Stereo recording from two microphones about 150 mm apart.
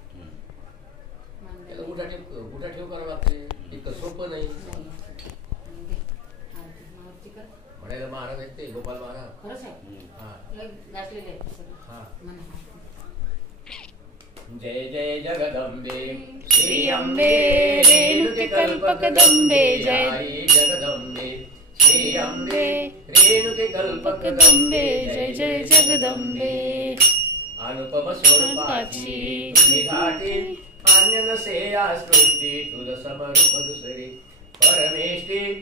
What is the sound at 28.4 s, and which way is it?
Music, 10° right (ahead or behind).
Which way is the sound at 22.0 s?
20° right (ahead or behind).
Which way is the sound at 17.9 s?
10° right (ahead or behind).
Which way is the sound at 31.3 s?
15° right (ahead or behind).